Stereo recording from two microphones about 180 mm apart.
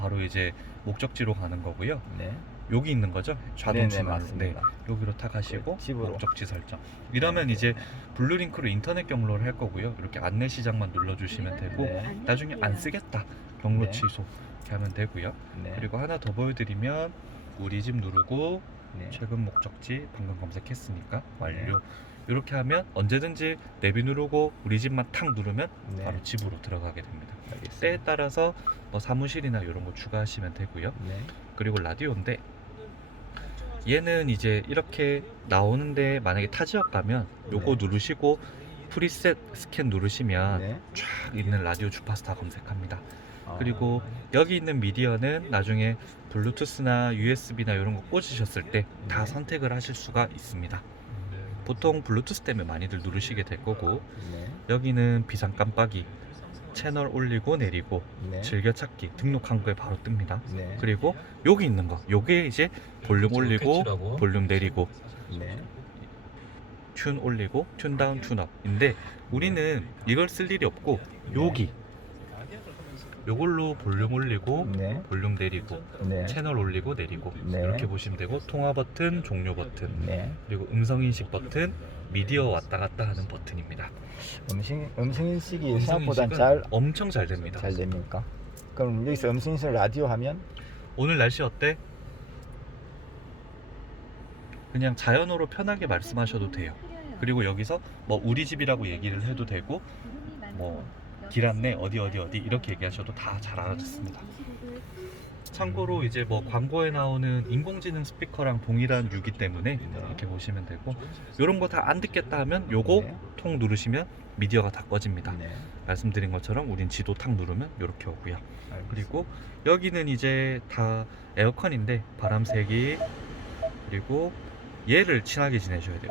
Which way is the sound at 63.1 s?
70° right (ahead or behind).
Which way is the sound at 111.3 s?
55° right (ahead or behind).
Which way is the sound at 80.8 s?
65° right (ahead or behind).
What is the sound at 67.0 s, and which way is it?
A man's voice, 65° right (ahead or behind).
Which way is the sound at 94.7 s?
65° right (ahead or behind).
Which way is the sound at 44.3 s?
65° right (ahead or behind).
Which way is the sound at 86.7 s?
60° right (ahead or behind).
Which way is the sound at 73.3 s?
55° right (ahead or behind).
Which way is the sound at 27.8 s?
60° right (ahead or behind).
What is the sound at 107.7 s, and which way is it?
A man's voice, 60° right (ahead or behind).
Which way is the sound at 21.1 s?
65° right (ahead or behind).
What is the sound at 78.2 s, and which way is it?
Speech, 70° right (ahead or behind).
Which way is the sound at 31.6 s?
65° right (ahead or behind).